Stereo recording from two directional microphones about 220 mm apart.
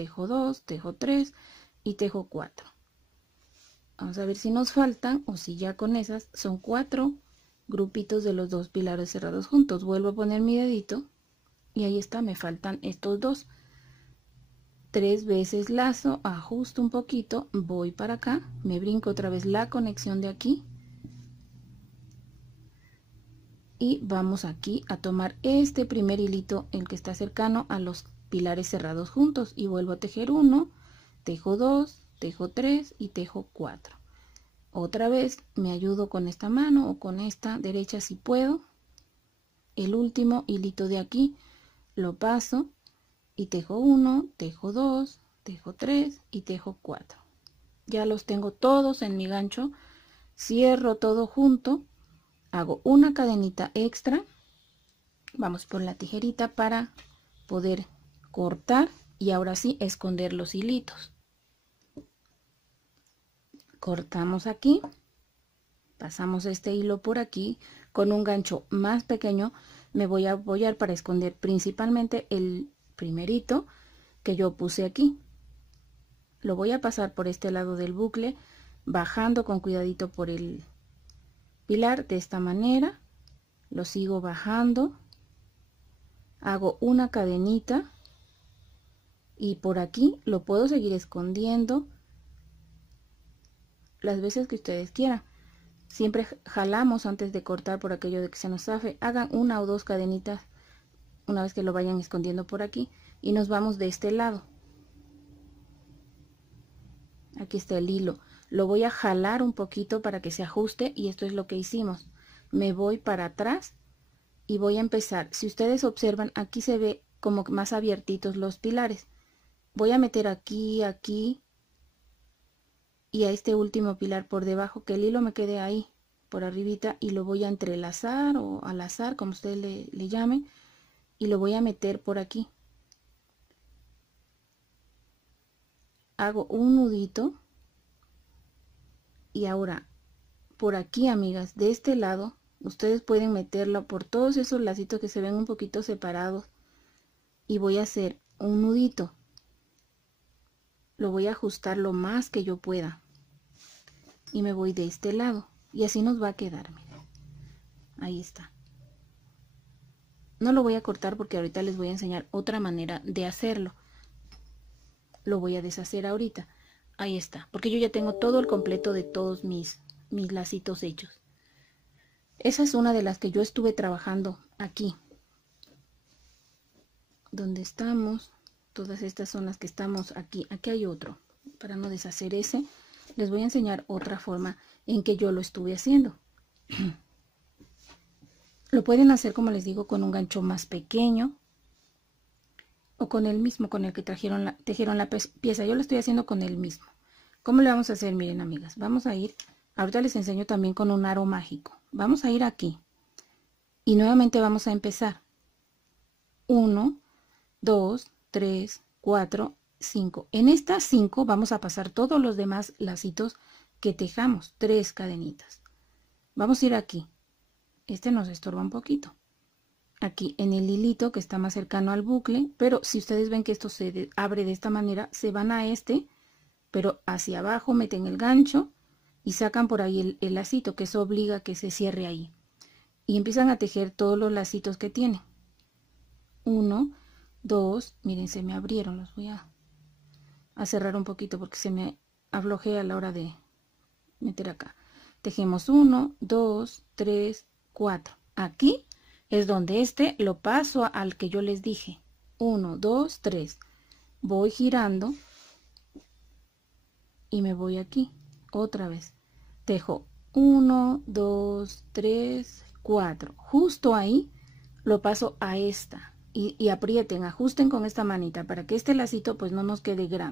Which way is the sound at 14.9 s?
15° right (ahead or behind).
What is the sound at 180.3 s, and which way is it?
Speech, 10° right (ahead or behind).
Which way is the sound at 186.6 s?
20° right (ahead or behind).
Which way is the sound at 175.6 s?
20° right (ahead or behind).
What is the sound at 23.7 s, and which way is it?
Speech, 15° right (ahead or behind).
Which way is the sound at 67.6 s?
10° right (ahead or behind).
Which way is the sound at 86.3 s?
15° right (ahead or behind).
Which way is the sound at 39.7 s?
20° right (ahead or behind).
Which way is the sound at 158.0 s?
10° right (ahead or behind).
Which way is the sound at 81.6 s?
15° right (ahead or behind).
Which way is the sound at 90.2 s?
20° right (ahead or behind).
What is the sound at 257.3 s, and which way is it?
Speech, 20° right (ahead or behind).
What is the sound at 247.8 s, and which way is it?
Speech, 15° right (ahead or behind).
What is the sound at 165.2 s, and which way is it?
Speech, 15° right (ahead or behind).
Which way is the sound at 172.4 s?
15° right (ahead or behind).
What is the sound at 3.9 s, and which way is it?
Speech, 15° right (ahead or behind).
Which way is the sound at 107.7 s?
15° right (ahead or behind).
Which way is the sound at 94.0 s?
15° right (ahead or behind).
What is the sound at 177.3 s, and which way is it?
Speech, 20° right (ahead or behind).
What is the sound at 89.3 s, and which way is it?
Speech, 15° right (ahead or behind).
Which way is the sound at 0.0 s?
15° right (ahead or behind).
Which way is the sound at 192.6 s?
15° right (ahead or behind).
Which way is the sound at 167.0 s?
5° right (ahead or behind).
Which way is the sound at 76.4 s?
15° right (ahead or behind).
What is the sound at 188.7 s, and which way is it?
Speech, 20° right (ahead or behind).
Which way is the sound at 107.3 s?
15° right (ahead or behind).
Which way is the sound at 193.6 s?
Centre (ahead or behind).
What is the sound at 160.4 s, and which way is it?
Speech, 15° right (ahead or behind).